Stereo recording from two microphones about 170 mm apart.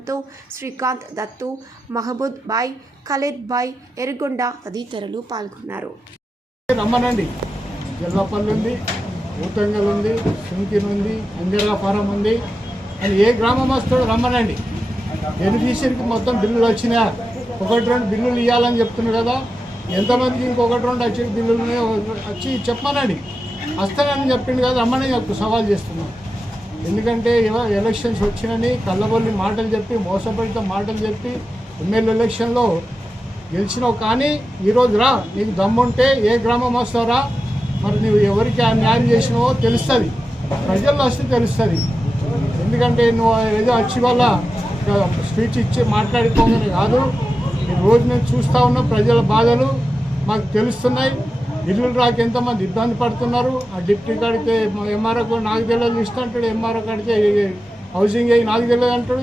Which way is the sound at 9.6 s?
5° right (ahead or behind).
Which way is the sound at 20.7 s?
Centre (ahead or behind).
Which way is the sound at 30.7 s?
Centre (ahead or behind).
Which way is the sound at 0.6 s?
15° right (ahead or behind).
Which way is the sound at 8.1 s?
5° right (ahead or behind).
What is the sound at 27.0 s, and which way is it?
Speech, 5° right (ahead or behind).